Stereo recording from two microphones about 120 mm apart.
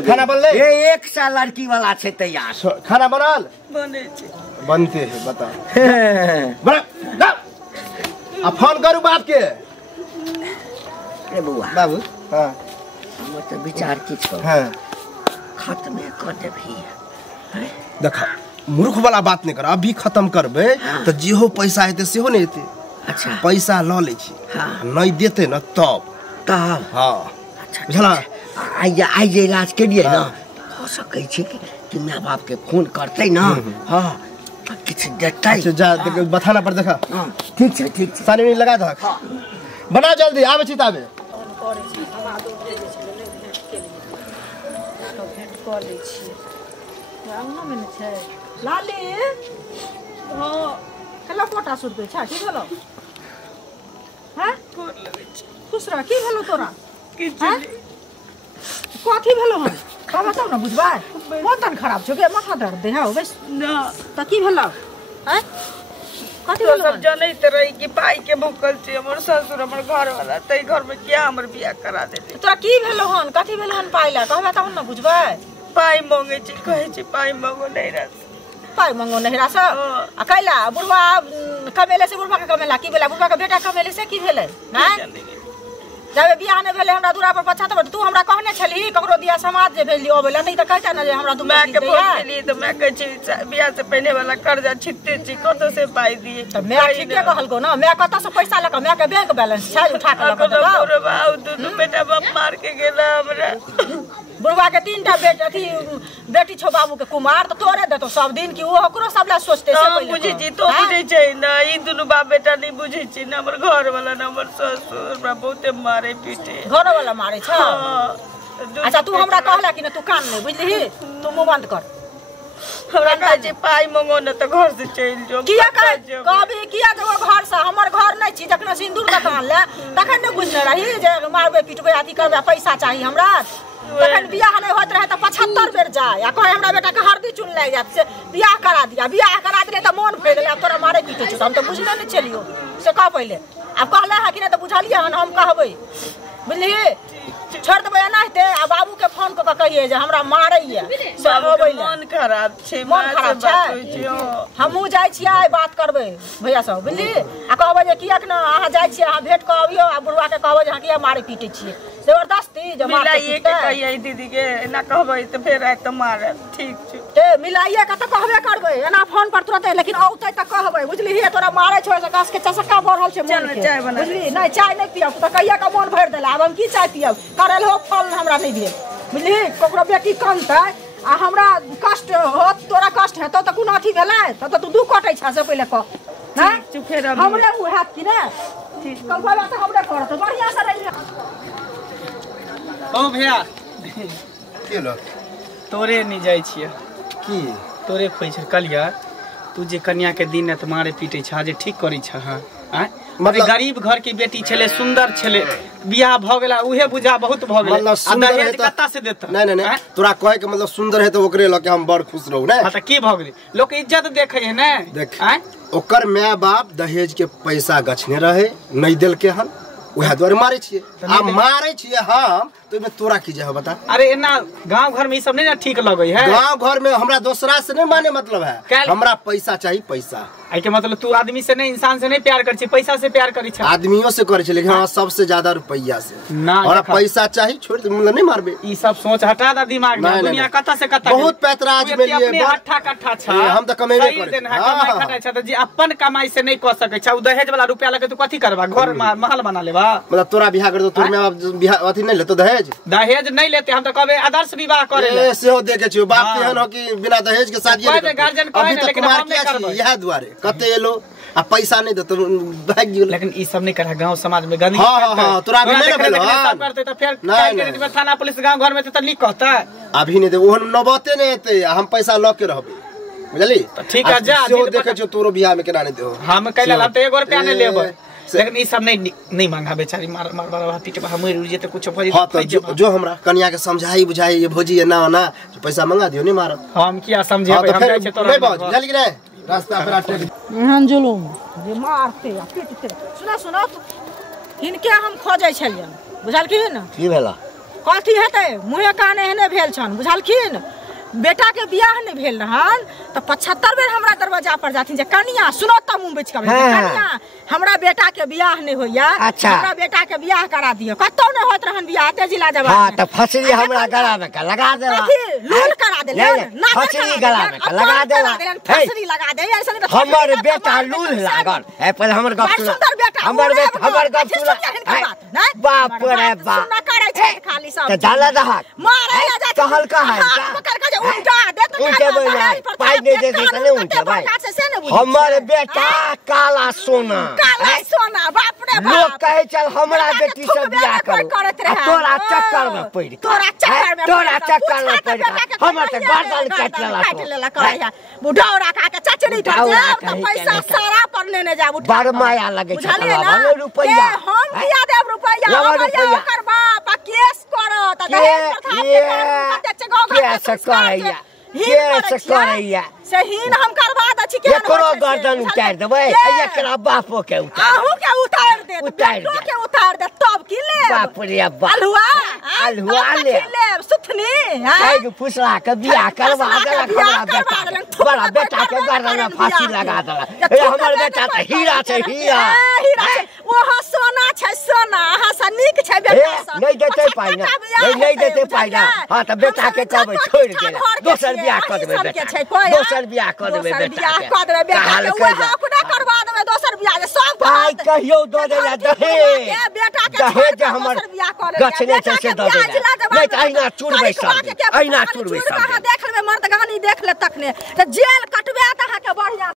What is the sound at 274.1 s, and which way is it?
A man's voice, 10° left (ahead or behind).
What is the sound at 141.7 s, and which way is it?
Speech, 5° left (ahead or behind).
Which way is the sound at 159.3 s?
Centre (ahead or behind).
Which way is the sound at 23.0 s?
10° left (ahead or behind).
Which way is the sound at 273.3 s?
5° right (ahead or behind).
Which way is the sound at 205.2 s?
5° left (ahead or behind).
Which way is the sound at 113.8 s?
5° left (ahead or behind).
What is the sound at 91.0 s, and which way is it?
Speech, centre (ahead or behind).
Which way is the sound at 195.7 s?
5° left (ahead or behind).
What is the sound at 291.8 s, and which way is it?
Speech, 15° right (ahead or behind).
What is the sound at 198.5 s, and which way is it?
A man's voice, 5° left (ahead or behind).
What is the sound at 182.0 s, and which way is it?
A woman's voice, centre (ahead or behind).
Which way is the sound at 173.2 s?
10° left (ahead or behind).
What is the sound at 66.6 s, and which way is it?
Speech, 10° left (ahead or behind).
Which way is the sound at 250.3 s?
Centre (ahead or behind).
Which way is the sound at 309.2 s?
10° left (ahead or behind).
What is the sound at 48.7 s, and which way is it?
Speech, centre (ahead or behind).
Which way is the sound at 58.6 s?
5° left (ahead or behind).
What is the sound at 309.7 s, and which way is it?
A man's voice, 5° right (ahead or behind).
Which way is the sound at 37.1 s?
15° left (ahead or behind).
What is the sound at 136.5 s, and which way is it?
A woman's voice, 5° right (ahead or behind).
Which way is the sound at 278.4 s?
10° left (ahead or behind).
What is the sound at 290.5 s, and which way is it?
Speech, 30° right (ahead or behind).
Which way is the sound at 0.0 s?
5° right (ahead or behind).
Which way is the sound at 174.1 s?
10° right (ahead or behind).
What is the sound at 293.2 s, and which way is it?
Speech, centre (ahead or behind).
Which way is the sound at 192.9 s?
5° left (ahead or behind).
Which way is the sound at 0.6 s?
15° left (ahead or behind).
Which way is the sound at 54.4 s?
5° right (ahead or behind).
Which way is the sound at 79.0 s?
10° left (ahead or behind).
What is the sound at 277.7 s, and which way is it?
A man's voice, 5° right (ahead or behind).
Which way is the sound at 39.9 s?
Centre (ahead or behind).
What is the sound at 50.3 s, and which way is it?
Speech, 10° left (ahead or behind).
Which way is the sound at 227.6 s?
Centre (ahead or behind).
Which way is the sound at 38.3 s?
5° left (ahead or behind).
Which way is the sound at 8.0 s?
5° right (ahead or behind).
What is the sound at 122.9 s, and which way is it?
Speech, 5° left (ahead or behind).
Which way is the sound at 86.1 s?
Centre (ahead or behind).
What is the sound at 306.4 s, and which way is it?
A man's voice, 5° left (ahead or behind).